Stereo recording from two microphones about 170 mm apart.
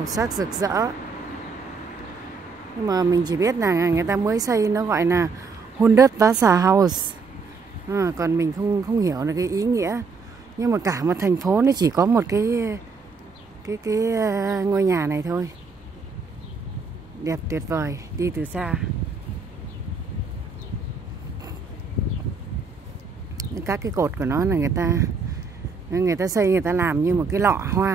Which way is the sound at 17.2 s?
20° right (ahead or behind).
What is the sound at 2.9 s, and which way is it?
A woman's voice, 20° right (ahead or behind).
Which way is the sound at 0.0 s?
20° right (ahead or behind).